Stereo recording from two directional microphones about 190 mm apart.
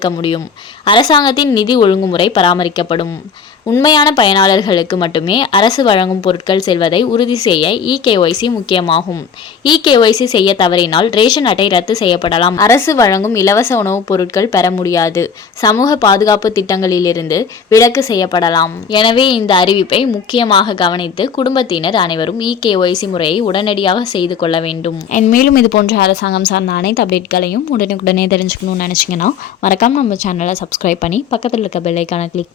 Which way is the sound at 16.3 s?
20° left (ahead or behind).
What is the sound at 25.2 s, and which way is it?
A woman's voice, 45° left (ahead or behind).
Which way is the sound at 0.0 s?
25° left (ahead or behind).